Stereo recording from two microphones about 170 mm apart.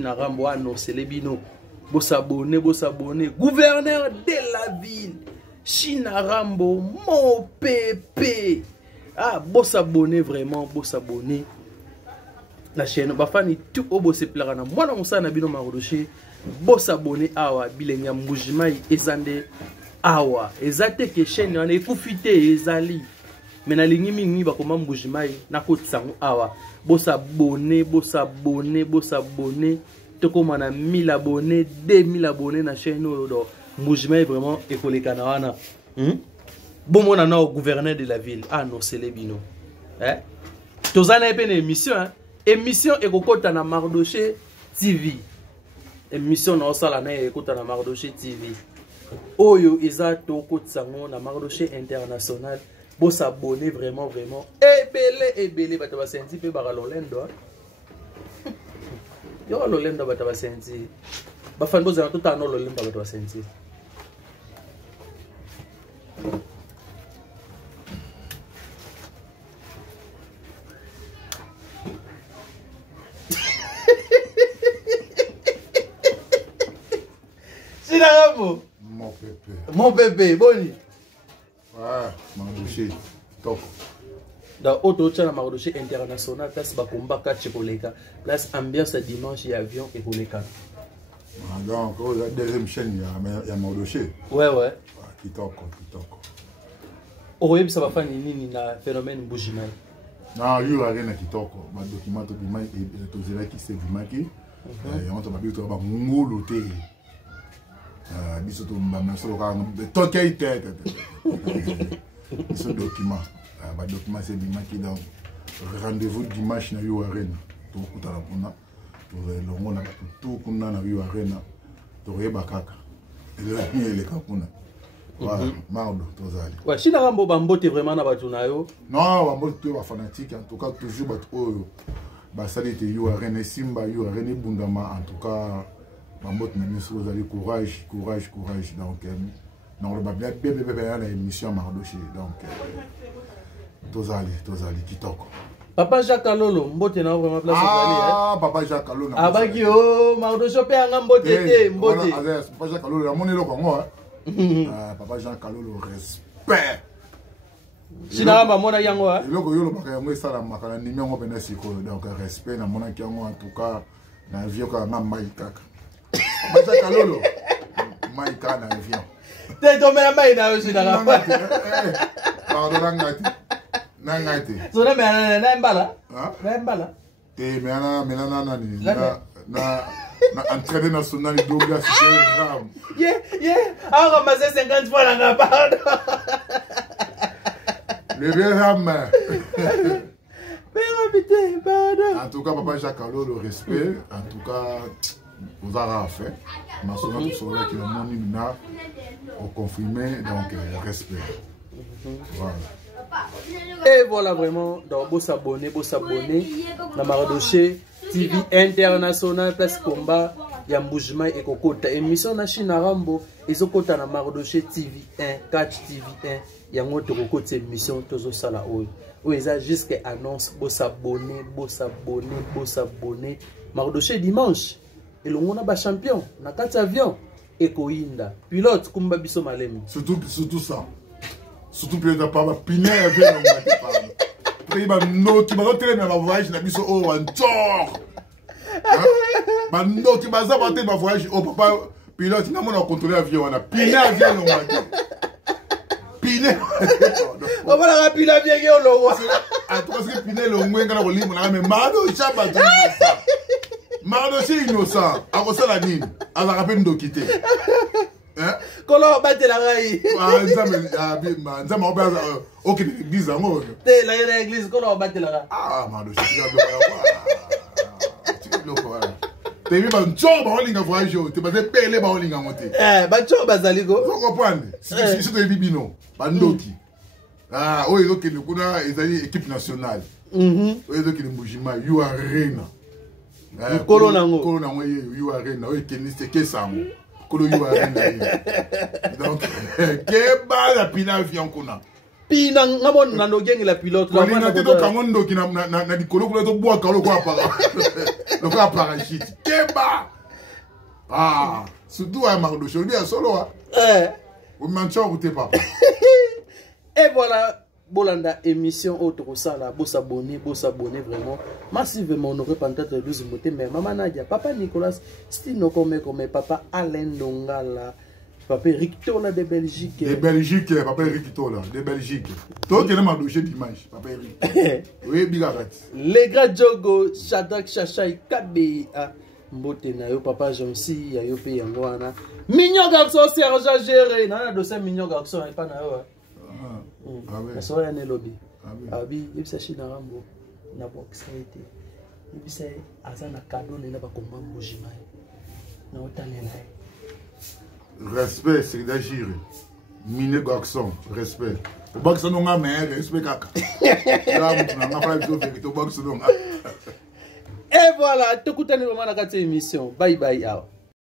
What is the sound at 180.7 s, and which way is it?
Speech, 15° right (ahead or behind).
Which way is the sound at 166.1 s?
25° left (ahead or behind).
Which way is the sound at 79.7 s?
25° left (ahead or behind).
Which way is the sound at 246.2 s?
15° right (ahead or behind).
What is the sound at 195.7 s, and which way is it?
Speech, 10° right (ahead or behind).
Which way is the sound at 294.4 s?
10° right (ahead or behind).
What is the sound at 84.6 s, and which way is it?
Speech, 25° left (ahead or behind).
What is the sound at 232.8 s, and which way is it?
Laughter, 15° left (ahead or behind).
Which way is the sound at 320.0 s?
20° right (ahead or behind).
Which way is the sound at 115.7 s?
15° right (ahead or behind).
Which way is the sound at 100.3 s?
15° right (ahead or behind).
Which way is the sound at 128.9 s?
15° right (ahead or behind).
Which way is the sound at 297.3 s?
25° left (ahead or behind).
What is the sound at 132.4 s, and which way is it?
Speech, 15° right (ahead or behind).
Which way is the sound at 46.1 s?
10° left (ahead or behind).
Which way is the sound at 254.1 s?
15° right (ahead or behind).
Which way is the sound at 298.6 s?
10° right (ahead or behind).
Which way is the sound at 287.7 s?
25° left (ahead or behind).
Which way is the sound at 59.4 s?
15° left (ahead or behind).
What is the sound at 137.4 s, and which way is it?
Speech, 15° right (ahead or behind).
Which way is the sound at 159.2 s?
15° right (ahead or behind).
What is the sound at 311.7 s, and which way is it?
Speech, 20° left (ahead or behind).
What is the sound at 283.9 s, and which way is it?
Speech, 25° left (ahead or behind).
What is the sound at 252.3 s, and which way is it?
Speech, 25° left (ahead or behind).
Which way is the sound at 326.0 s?
25° left (ahead or behind).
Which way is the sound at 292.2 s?
25° left (ahead or behind).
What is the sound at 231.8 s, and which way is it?
A man's voice, 15° right (ahead or behind).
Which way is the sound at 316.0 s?
20° left (ahead or behind).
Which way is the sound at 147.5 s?
15° right (ahead or behind).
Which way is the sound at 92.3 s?
15° right (ahead or behind).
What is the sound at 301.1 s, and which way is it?
Speech, 10° right (ahead or behind).